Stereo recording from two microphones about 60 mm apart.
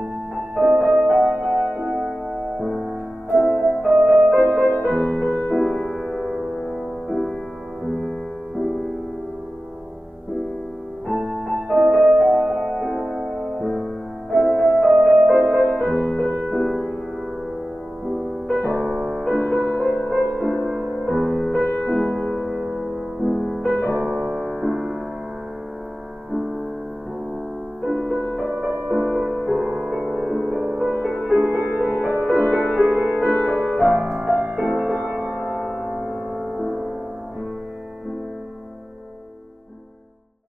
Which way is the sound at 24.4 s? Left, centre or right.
Centre.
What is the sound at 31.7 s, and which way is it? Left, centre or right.
Music, left.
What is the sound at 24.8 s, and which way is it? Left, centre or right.
Music, centre.